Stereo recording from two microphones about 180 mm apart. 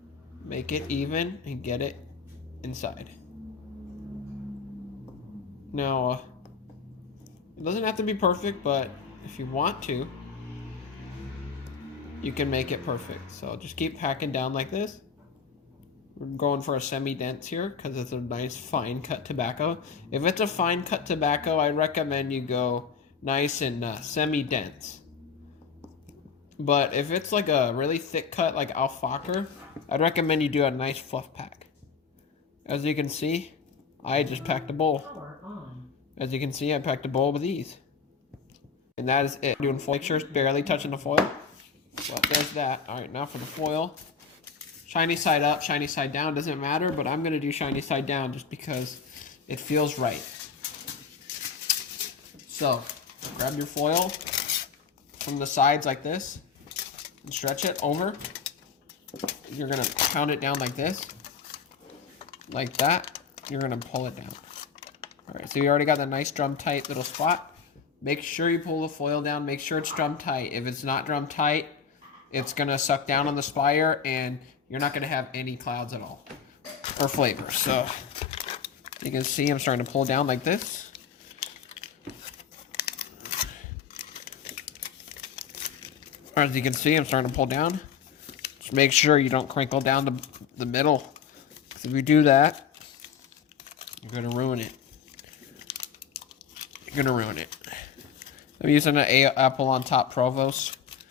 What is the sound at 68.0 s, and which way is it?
Speech, 50° left (ahead or behind).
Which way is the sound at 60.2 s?
45° left (ahead or behind).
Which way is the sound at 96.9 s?
45° left (ahead or behind).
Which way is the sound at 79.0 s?
50° left (ahead or behind).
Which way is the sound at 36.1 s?
35° left (ahead or behind).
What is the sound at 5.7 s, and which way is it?
Speech, 45° left (ahead or behind).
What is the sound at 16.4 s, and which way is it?
Speech, 45° left (ahead or behind).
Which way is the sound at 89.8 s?
45° left (ahead or behind).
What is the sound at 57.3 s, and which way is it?
Speech, 40° left (ahead or behind).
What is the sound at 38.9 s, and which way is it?
Speech, 40° left (ahead or behind).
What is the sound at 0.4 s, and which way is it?
Speech, 45° left (ahead or behind).